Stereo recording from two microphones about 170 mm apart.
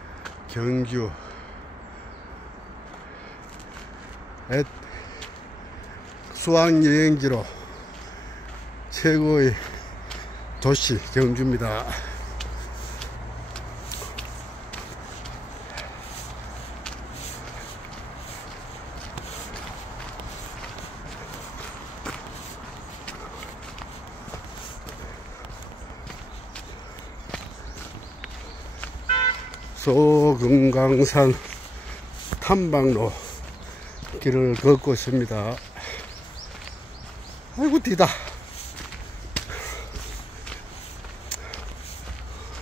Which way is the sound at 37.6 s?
10° left (ahead or behind).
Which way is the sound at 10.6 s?
25° left (ahead or behind).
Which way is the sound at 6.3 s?
15° left (ahead or behind).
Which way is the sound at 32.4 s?
15° left (ahead or behind).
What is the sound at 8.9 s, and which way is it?
Speech, 25° left (ahead or behind).